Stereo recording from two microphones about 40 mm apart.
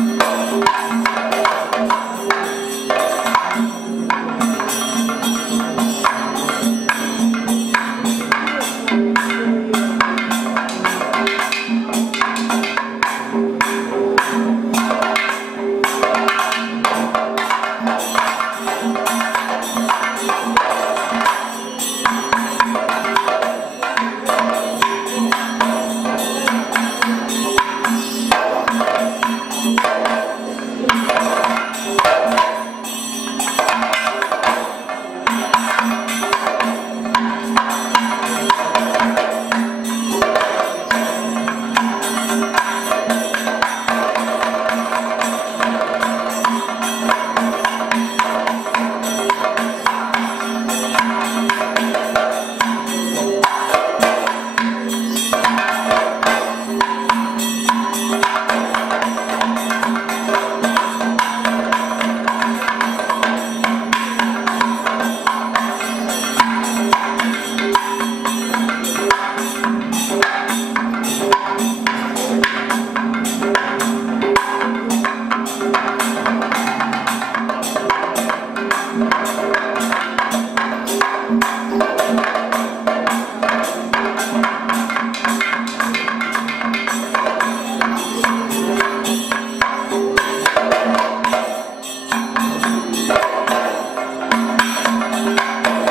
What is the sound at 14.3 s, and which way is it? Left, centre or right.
Music, centre.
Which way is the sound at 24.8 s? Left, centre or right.
Centre.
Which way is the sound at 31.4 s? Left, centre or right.
Left.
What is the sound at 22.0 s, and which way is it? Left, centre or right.
Music, left.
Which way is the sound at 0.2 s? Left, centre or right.
Centre.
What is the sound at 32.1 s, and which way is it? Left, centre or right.
Music, centre.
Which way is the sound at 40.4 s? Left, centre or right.
Centre.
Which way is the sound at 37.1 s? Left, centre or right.
Left.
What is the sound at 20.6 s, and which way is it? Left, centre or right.
Music, centre.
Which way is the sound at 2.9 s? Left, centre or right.
Centre.